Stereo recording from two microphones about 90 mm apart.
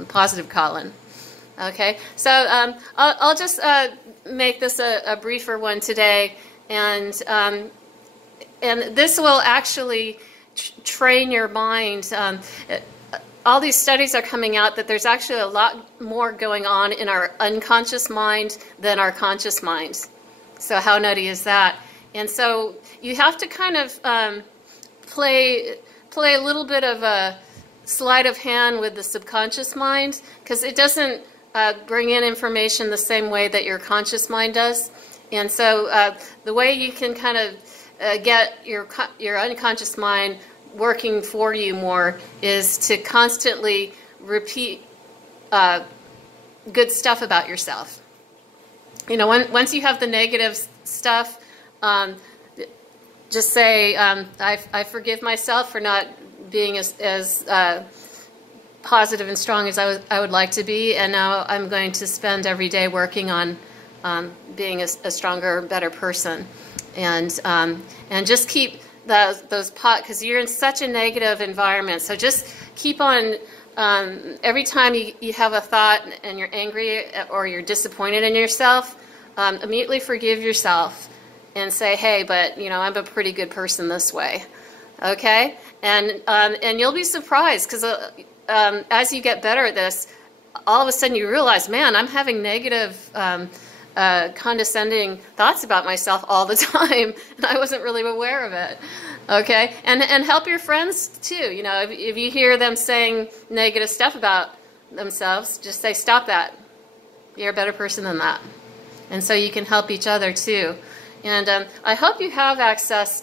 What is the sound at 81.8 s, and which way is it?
A woman's voice, 5° right (ahead or behind).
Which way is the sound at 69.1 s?
5° right (ahead or behind).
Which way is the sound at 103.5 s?
20° right (ahead or behind).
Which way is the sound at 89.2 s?
Centre (ahead or behind).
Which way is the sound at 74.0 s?
20° right (ahead or behind).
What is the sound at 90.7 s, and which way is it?
A woman's voice, centre (ahead or behind).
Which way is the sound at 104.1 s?
5° right (ahead or behind).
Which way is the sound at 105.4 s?
55° right (ahead or behind).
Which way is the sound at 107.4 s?
10° right (ahead or behind).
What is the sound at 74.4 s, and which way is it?
A woman's voice, centre (ahead or behind).